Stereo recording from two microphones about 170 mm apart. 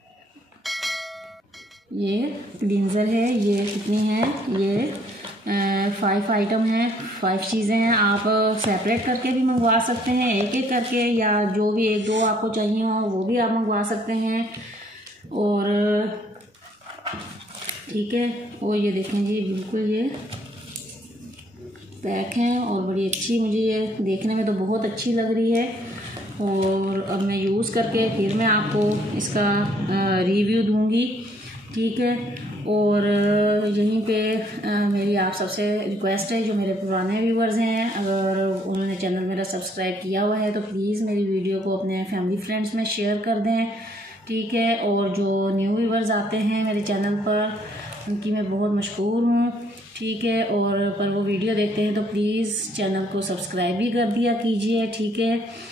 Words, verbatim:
ये क्लींजर है, ये कितनी है, ये फाइव आइटम है, फाइव चीज़ें हैं। आप सेपरेट करके भी मंगवा सकते हैं, एक एक करके, या जो भी एक दो आपको चाहिए हो वो भी आप मंगवा सकते हैं। और ठीक है, और ये देखें जी बिल्कुल ये पैक हैं और बड़ी अच्छी, मुझे ये देखने में तो बहुत अच्छी लग रही है। और अब मैं यूज़ करके फिर मैं आपको इसका रिव्यू दूंगी, ठीक है। और यहीं पे मेरी आप सबसे रिक्वेस्ट है, जो मेरे पुराने व्यूवर्स हैं, अगर उन्होंने चैनल मेरा सब्सक्राइब किया हुआ है तो प्लीज़ मेरी वीडियो को अपने फैमिली फ्रेंड्स में शेयर कर दें, ठीक है। और जो न्यू व्यूवर्स आते हैं मेरे चैनल पर, उनकी मैं बहुत मशकूर हूँ, ठीक है। और पर वो वीडियो देखते हैं तो प्लीज़ चैनल को सब्सक्राइब भी कर दिया कीजिए, ठीक है।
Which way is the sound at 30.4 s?
75° right (ahead or behind).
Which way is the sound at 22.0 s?
50° right (ahead or behind).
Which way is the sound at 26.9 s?
60° right (ahead or behind).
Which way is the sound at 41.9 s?
65° right (ahead or behind).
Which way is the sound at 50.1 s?
90° right.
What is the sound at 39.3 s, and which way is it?
Speech, 60° right (ahead or behind).